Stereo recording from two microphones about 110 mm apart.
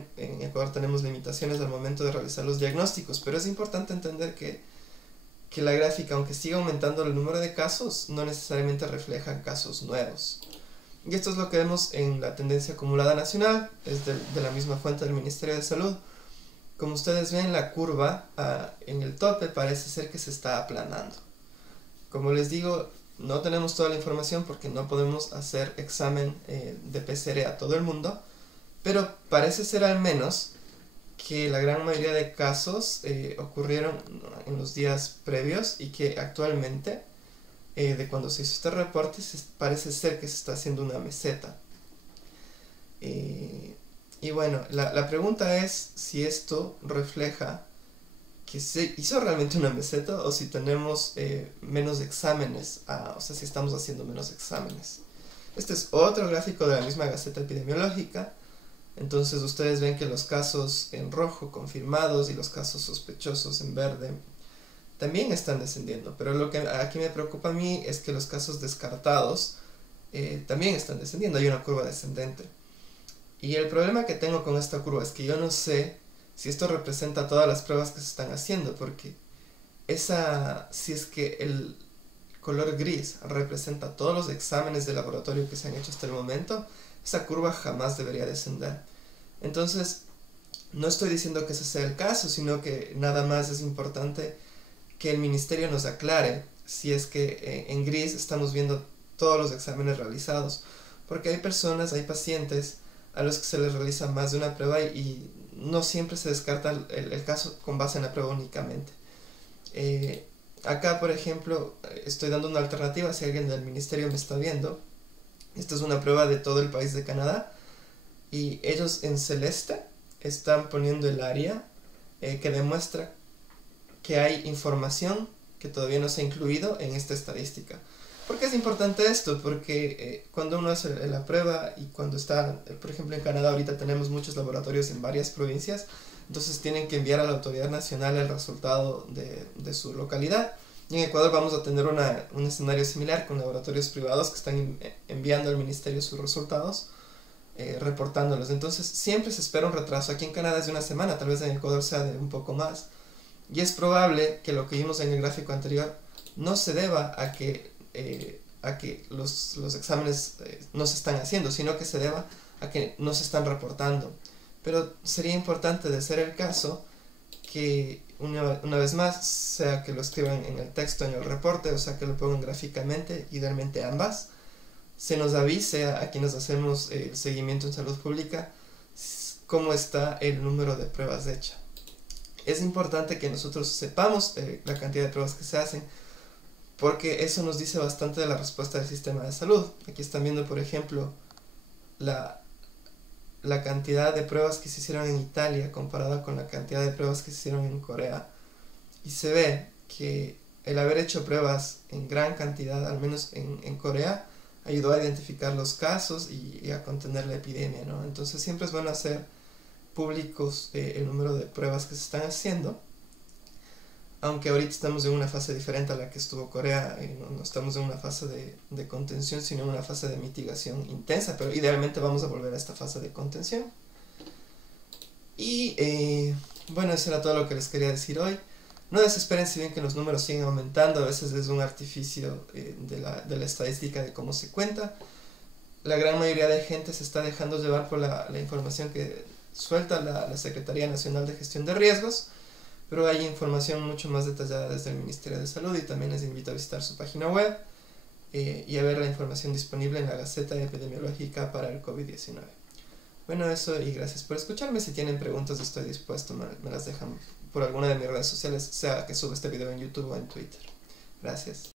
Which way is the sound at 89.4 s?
Centre (ahead or behind).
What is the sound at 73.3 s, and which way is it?
Speech, centre (ahead or behind).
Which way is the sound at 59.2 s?
Centre (ahead or behind).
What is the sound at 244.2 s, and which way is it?
Speech, 30° right (ahead or behind).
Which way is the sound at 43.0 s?
5° left (ahead or behind).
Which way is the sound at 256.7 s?
Centre (ahead or behind).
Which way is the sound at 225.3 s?
Centre (ahead or behind).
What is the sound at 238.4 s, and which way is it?
Speech, 25° right (ahead or behind).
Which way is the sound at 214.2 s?
Centre (ahead or behind).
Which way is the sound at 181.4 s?
5° left (ahead or behind).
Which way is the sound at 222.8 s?
25° right (ahead or behind).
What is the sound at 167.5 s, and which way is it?
Speech, centre (ahead or behind).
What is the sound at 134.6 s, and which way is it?
Speech, centre (ahead or behind).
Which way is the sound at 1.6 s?
25° right (ahead or behind).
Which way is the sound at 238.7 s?
5° left (ahead or behind).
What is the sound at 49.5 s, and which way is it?
Speech, centre (ahead or behind).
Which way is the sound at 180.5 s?
25° right (ahead or behind).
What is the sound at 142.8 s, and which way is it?
Speech, centre (ahead or behind).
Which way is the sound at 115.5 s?
Centre (ahead or behind).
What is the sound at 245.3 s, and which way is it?
Speech, centre (ahead or behind).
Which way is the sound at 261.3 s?
25° right (ahead or behind).